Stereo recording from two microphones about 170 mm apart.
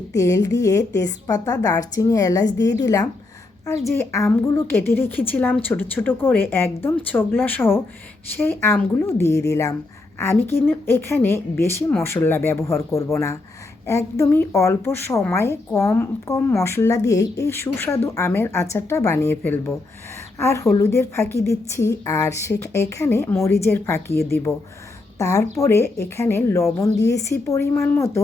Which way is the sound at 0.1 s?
20° left (ahead or behind).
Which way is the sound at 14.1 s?
15° left (ahead or behind).